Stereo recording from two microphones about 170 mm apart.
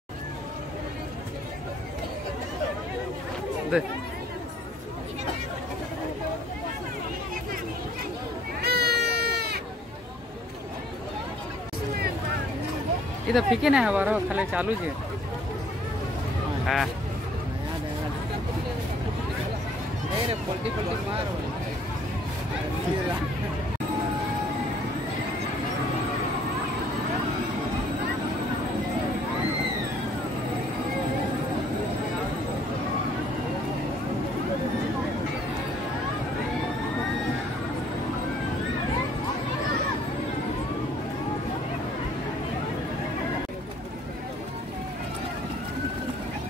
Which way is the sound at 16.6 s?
Centre (ahead or behind).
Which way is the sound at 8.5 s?
70° right (ahead or behind).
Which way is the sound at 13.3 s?
Centre (ahead or behind).